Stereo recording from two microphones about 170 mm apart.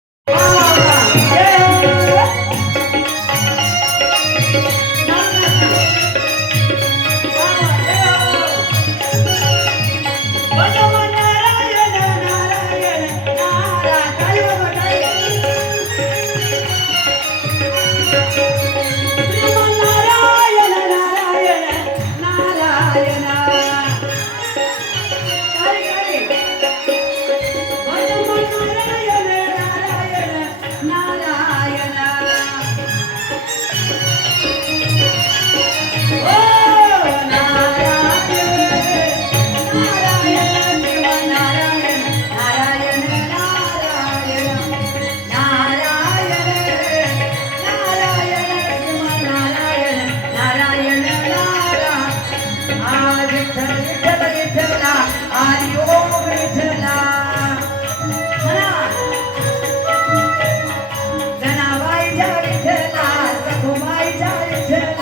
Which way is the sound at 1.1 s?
15° right (ahead or behind).